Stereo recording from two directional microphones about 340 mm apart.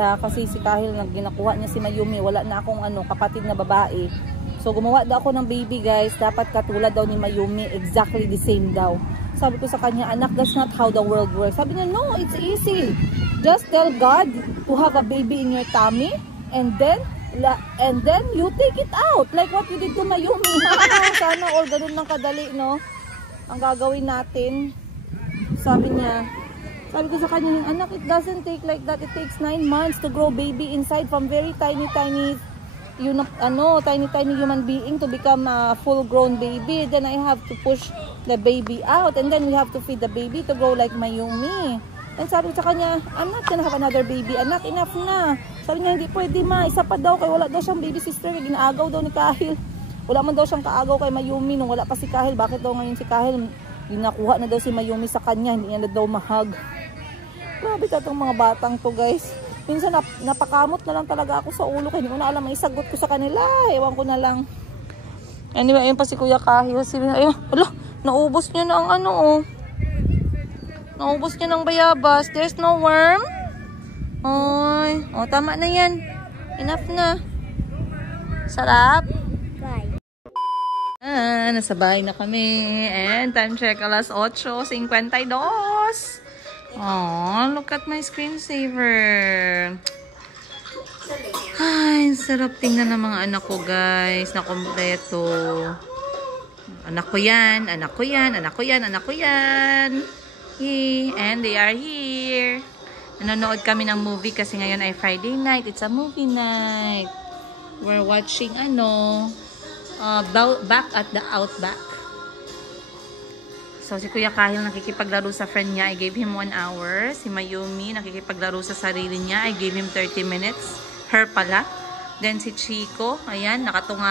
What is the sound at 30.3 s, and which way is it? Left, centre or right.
Speech, centre.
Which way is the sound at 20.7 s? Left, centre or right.
Centre.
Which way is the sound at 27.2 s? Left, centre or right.
Centre.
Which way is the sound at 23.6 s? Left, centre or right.
Centre.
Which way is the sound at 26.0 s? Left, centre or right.
Right.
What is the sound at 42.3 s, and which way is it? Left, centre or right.
Speech, centre.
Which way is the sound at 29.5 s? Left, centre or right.
Right.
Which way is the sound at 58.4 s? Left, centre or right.
Centre.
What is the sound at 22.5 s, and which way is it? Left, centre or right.
Speech, right.